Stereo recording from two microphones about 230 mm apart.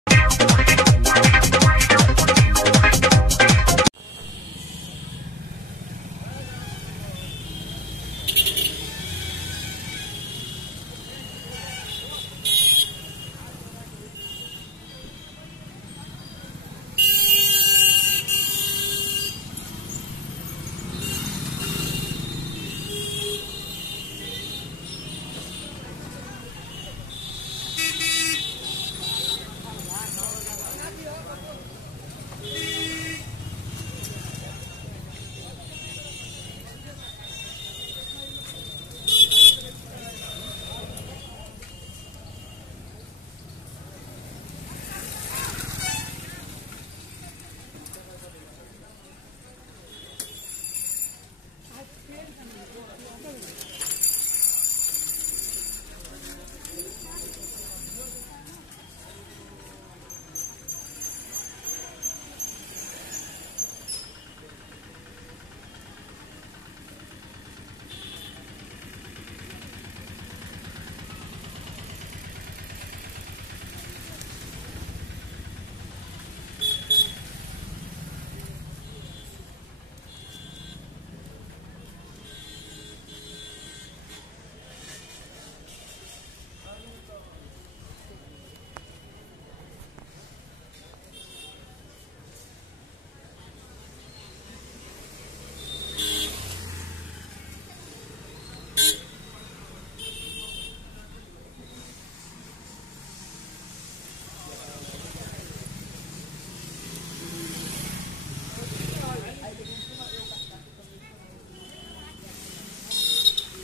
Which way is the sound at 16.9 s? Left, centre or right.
Right.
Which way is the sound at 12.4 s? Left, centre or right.
Right.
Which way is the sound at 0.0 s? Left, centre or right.
Centre.